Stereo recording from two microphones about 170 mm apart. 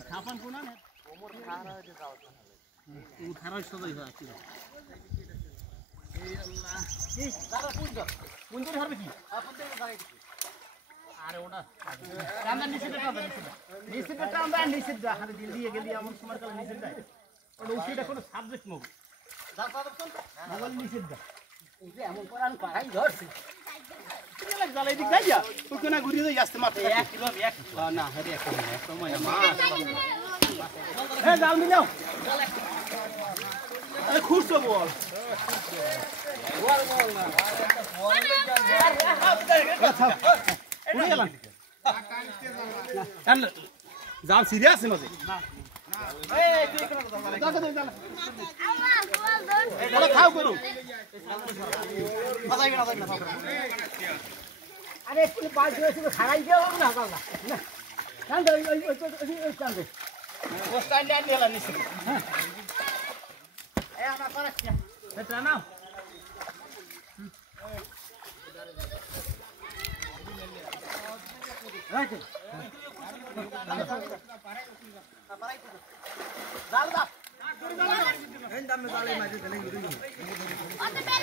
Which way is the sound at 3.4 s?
10° left (ahead or behind).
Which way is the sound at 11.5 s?
Centre (ahead or behind).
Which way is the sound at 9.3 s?
15° left (ahead or behind).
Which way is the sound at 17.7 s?
Centre (ahead or behind).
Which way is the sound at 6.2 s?
5° left (ahead or behind).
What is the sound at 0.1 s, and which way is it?
Speech, centre (ahead or behind).